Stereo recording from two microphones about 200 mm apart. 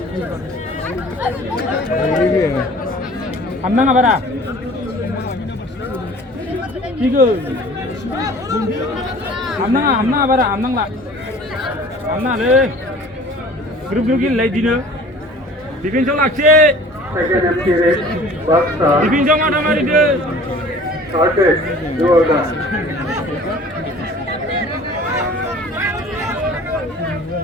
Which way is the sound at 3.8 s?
40° right (ahead or behind).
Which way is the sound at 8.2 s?
15° right (ahead or behind).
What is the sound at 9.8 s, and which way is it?
A man's voice, 45° right (ahead or behind).